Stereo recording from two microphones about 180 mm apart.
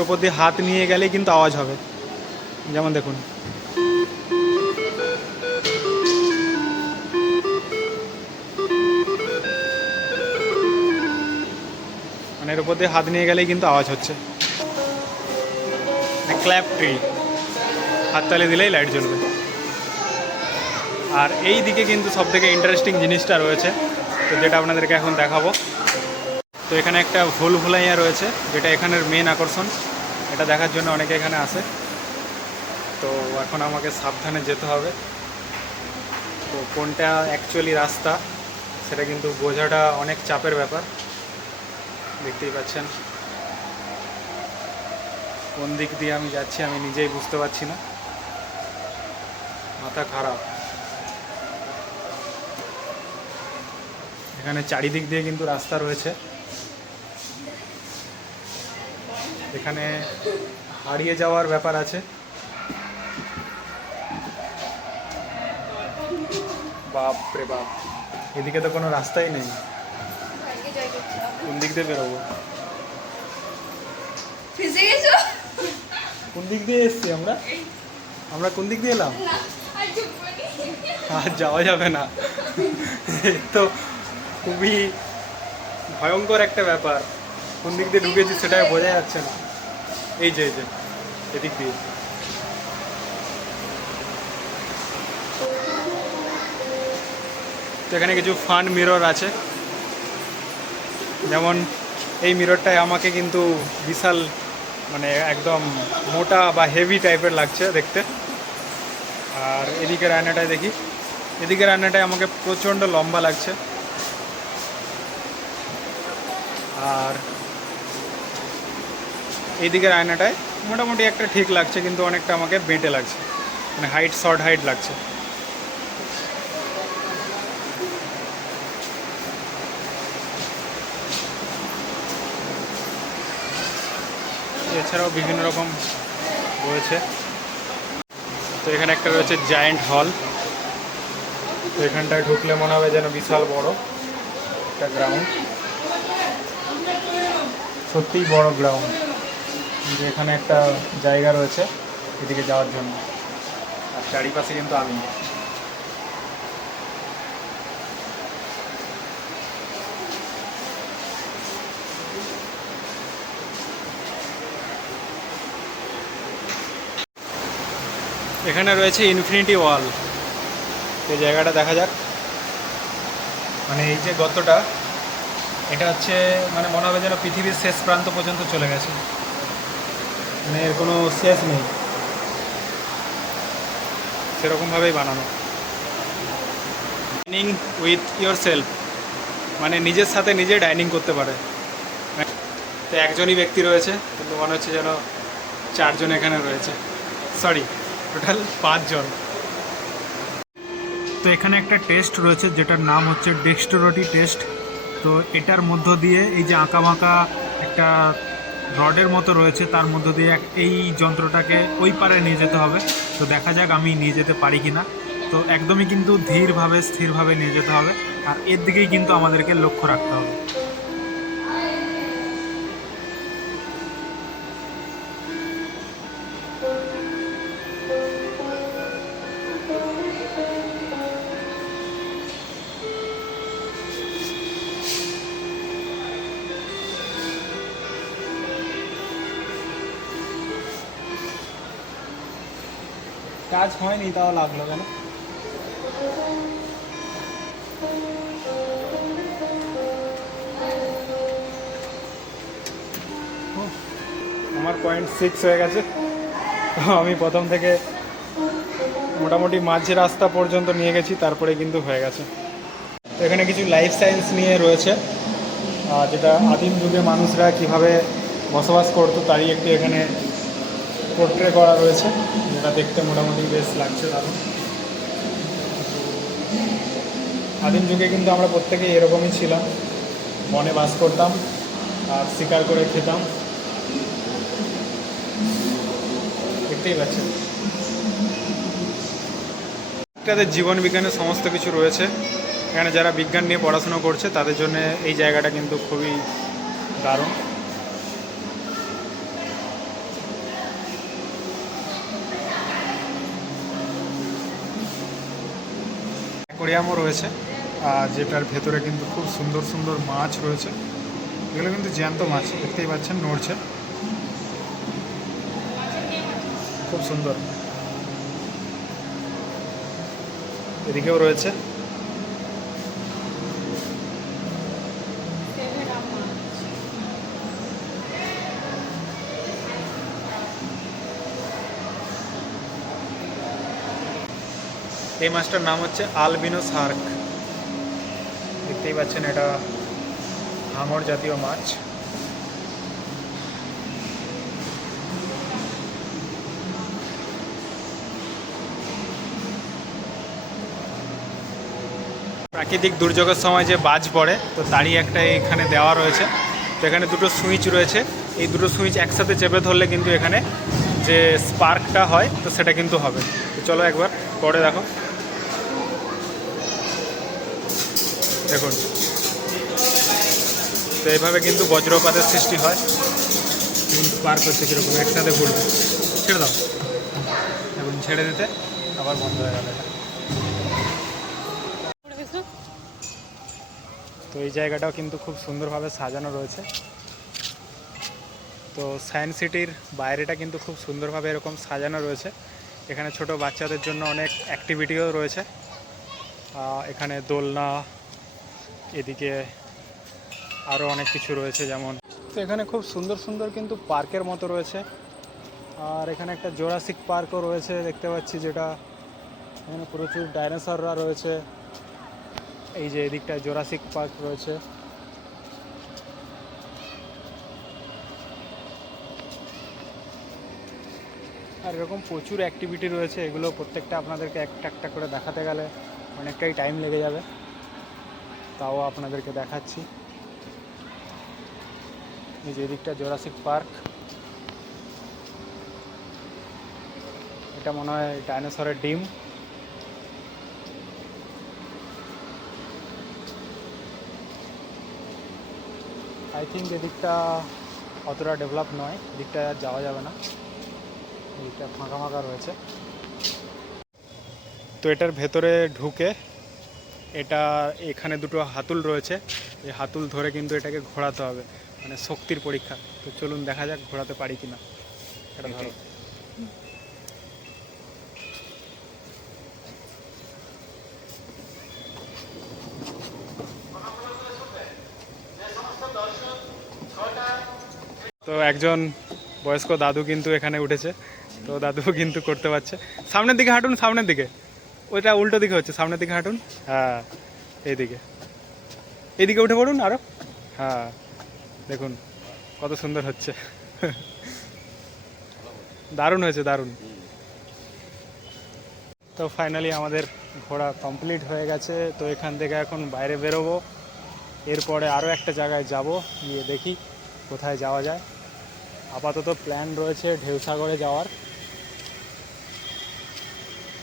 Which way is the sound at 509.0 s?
15° left (ahead or behind).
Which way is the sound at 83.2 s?
10° left (ahead or behind).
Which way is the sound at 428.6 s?
5° left (ahead or behind).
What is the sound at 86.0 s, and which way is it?
A man's voice, 5° left (ahead or behind).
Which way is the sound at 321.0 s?
5° left (ahead or behind).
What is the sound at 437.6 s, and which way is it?
Speech, 10° left (ahead or behind).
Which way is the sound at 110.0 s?
Centre (ahead or behind).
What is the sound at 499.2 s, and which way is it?
Speech, centre (ahead or behind).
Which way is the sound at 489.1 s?
10° left (ahead or behind).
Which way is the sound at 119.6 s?
Centre (ahead or behind).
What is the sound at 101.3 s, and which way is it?
Speech, centre (ahead or behind).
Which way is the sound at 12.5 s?
Centre (ahead or behind).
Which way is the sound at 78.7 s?
20° left (ahead or behind).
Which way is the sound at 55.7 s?
10° left (ahead or behind).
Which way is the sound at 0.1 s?
Centre (ahead or behind).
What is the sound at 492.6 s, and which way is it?
Speech, 5° left (ahead or behind).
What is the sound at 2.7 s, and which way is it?
A man's voice, centre (ahead or behind).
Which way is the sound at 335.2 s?
5° left (ahead or behind).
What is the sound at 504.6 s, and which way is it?
Speech, 10° left (ahead or behind).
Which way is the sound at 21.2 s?
Centre (ahead or behind).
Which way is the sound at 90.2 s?
10° left (ahead or behind).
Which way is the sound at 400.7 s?
Centre (ahead or behind).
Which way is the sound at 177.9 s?
Centre (ahead or behind).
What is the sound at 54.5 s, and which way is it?
Speech, centre (ahead or behind).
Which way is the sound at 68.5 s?
15° left (ahead or behind).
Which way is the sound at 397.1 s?
5° left (ahead or behind).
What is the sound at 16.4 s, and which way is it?
A man's voice, centre (ahead or behind).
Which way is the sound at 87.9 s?
10° left (ahead or behind).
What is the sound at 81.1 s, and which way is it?
A man's voice, centre (ahead or behind).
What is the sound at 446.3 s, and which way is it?
Speech, 25° left (ahead or behind).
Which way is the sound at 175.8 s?
Centre (ahead or behind).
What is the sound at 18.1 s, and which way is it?
A man's voice, centre (ahead or behind).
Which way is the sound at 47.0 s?
5° left (ahead or behind).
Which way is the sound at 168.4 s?
Centre (ahead or behind).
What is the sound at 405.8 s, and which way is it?
Speech, 15° left (ahead or behind).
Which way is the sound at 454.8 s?
5° right (ahead or behind).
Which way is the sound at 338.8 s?
5° left (ahead or behind).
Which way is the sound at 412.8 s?
10° left (ahead or behind).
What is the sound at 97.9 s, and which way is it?
Speech, centre (ahead or behind).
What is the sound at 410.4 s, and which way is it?
Speech, 20° left (ahead or behind).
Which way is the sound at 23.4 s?
5° left (ahead or behind).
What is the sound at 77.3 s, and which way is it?
Speech, 30° left (ahead or behind).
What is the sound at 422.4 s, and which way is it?
Speech, centre (ahead or behind).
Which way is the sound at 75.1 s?
60° left (ahead or behind).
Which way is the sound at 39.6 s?
Centre (ahead or behind).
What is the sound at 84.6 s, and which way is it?
Speech, 10° left (ahead or behind).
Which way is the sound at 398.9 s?
Centre (ahead or behind).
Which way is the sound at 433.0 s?
Centre (ahead or behind).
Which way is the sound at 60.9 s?
15° left (ahead or behind).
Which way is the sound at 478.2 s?
Centre (ahead or behind).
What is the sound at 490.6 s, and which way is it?
Speech, centre (ahead or behind).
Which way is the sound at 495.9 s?
5° left (ahead or behind).